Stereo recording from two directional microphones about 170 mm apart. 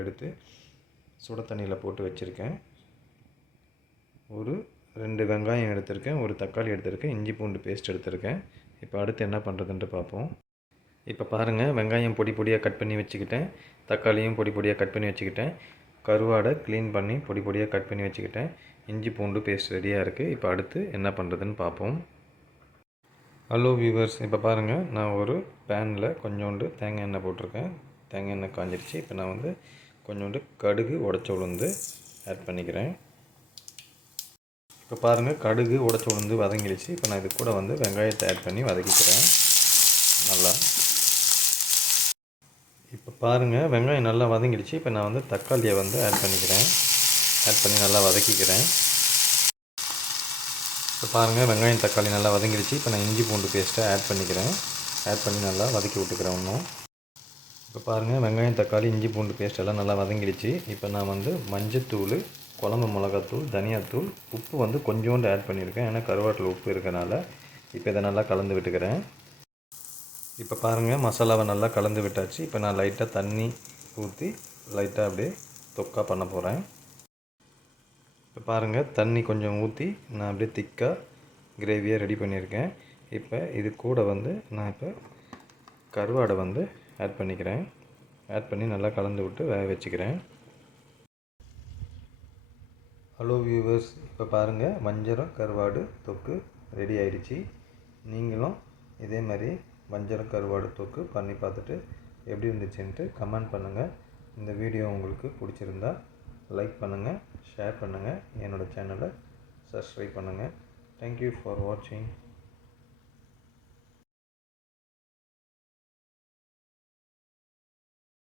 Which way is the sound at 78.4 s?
5° right (ahead or behind).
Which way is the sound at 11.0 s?
5° right (ahead or behind).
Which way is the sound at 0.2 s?
5° left (ahead or behind).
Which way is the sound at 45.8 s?
15° right (ahead or behind).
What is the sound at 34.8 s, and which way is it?
Speech, centre (ahead or behind).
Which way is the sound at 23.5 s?
5° right (ahead or behind).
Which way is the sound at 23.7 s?
5° right (ahead or behind).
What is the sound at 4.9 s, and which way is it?
Speech, 10° left (ahead or behind).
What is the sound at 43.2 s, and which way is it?
Speech, centre (ahead or behind).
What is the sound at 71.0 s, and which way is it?
Speech, centre (ahead or behind).